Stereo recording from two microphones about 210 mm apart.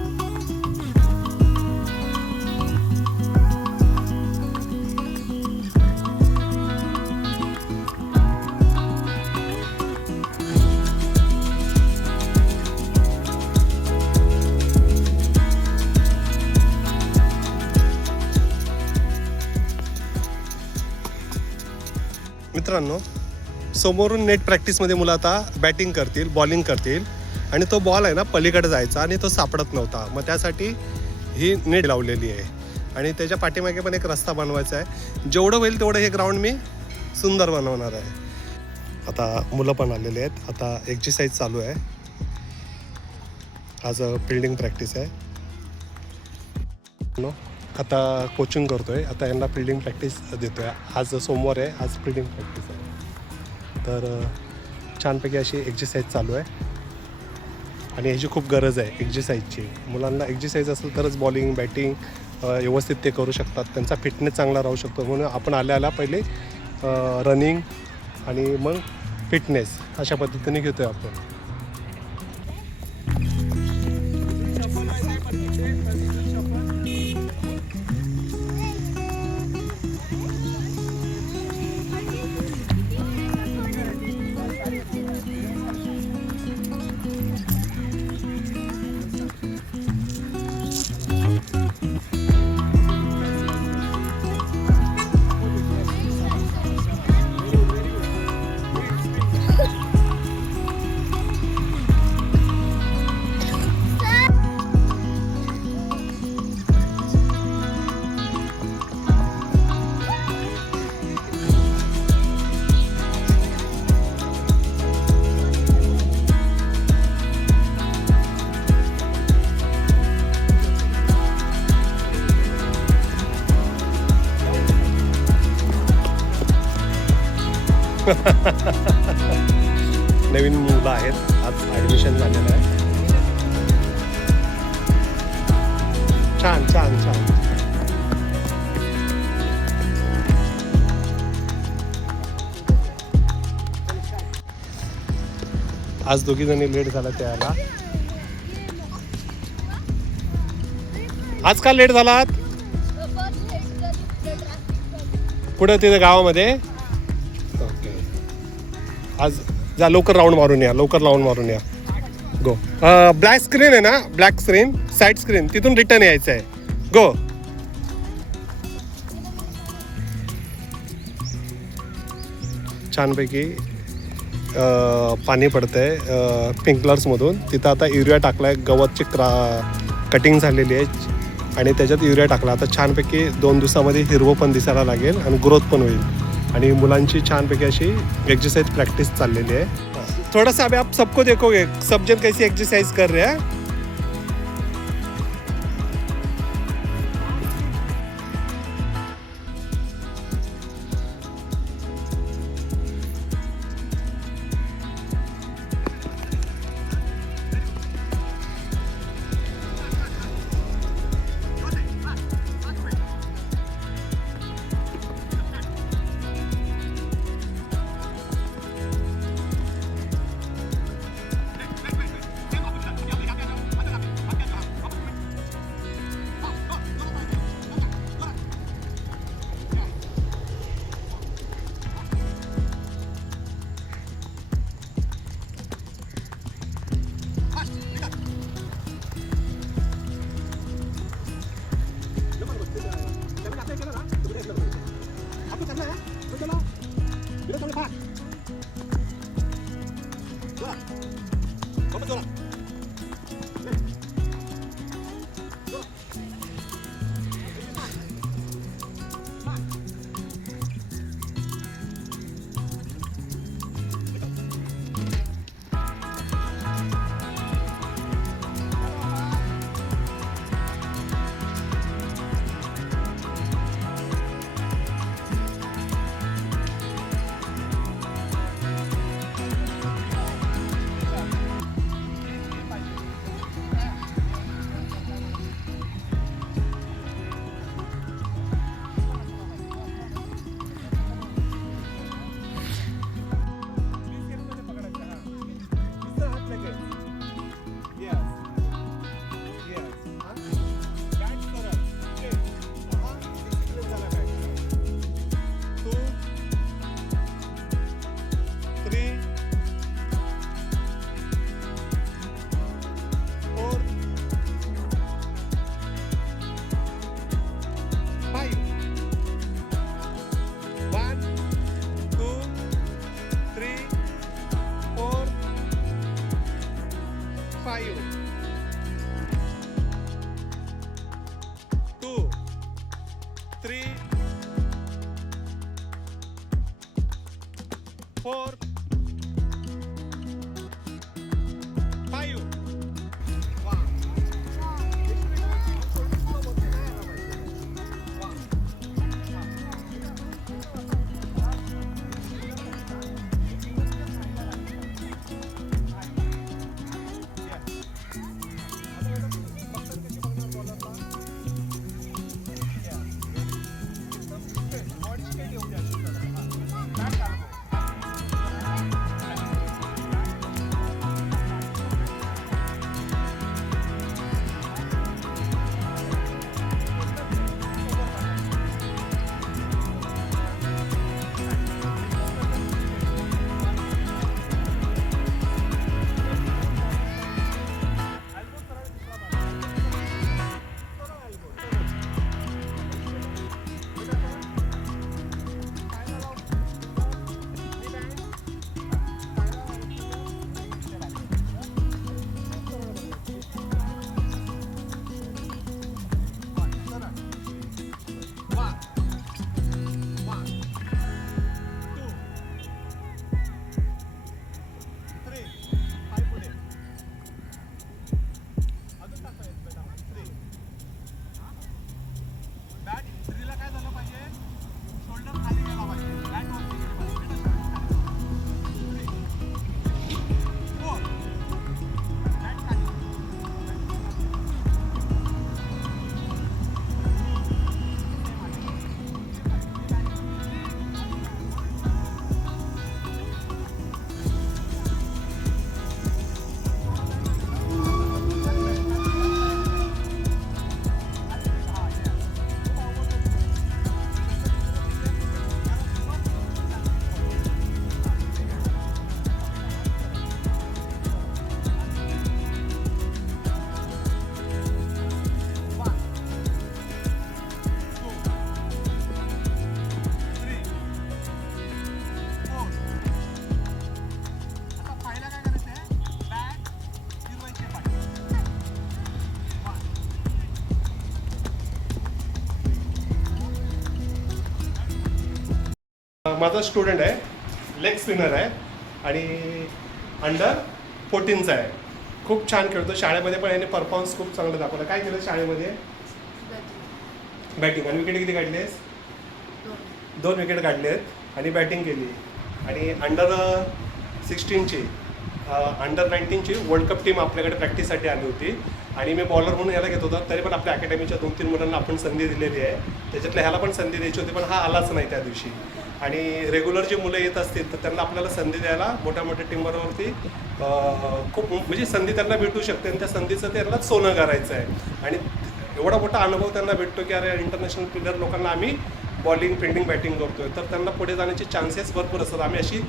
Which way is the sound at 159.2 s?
5° right (ahead or behind).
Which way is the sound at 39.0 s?
Centre (ahead or behind).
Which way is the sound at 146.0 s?
Centre (ahead or behind).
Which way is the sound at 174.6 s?
5° left (ahead or behind).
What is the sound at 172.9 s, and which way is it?
Speech, centre (ahead or behind).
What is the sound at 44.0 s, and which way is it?
Speech, 5° left (ahead or behind).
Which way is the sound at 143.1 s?
Centre (ahead or behind).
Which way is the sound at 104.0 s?
15° left (ahead or behind).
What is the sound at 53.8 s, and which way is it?
Speech, 10° right (ahead or behind).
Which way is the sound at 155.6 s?
5° right (ahead or behind).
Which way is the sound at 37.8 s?
5° right (ahead or behind).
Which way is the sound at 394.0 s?
Centre (ahead or behind).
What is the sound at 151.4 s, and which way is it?
Speech, 5° right (ahead or behind).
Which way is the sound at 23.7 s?
10° left (ahead or behind).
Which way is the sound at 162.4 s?
5° left (ahead or behind).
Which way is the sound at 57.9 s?
5° right (ahead or behind).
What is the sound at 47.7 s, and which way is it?
Speech, centre (ahead or behind).